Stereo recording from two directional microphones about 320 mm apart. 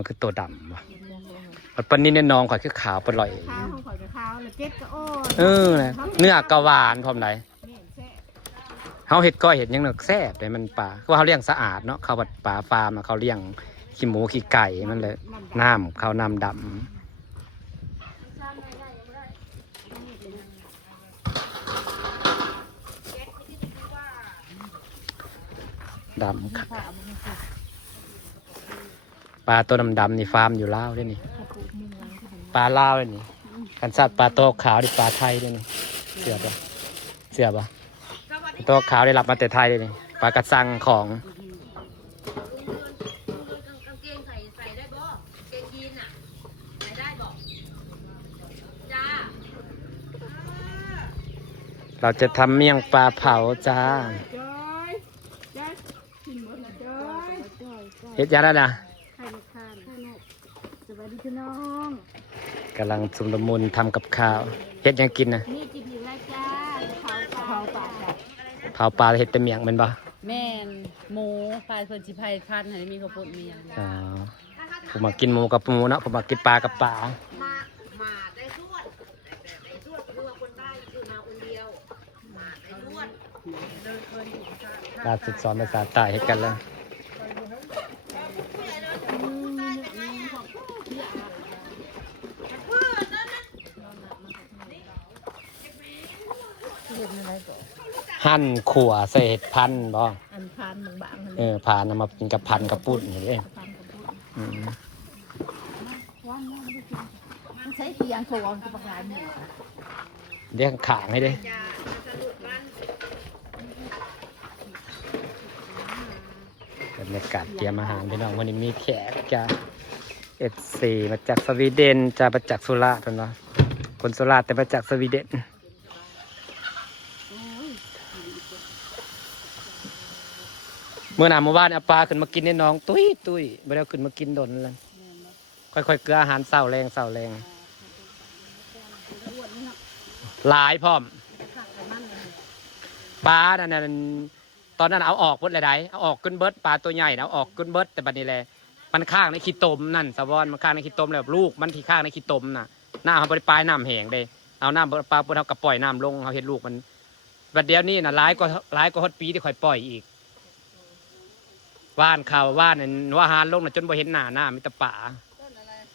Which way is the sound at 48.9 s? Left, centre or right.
Left.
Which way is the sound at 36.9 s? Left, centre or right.
Centre.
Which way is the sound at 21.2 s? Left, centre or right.
Centre.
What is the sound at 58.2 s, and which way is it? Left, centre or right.
Speech, centre.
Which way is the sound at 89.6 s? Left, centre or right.
Left.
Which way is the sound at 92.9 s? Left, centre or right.
Left.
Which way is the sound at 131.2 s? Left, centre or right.
Centre.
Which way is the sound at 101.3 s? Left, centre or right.
Centre.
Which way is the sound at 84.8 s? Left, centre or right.
Left.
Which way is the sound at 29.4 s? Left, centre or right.
Centre.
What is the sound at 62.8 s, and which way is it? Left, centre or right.
Speech, centre.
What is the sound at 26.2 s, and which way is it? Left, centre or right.
Speech, centre.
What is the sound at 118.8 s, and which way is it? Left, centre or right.
Speech, centre.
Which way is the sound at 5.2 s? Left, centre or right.
Centre.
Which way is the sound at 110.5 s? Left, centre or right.
Centre.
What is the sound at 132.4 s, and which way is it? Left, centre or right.
Speech, left.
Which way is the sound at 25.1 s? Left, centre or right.
Centre.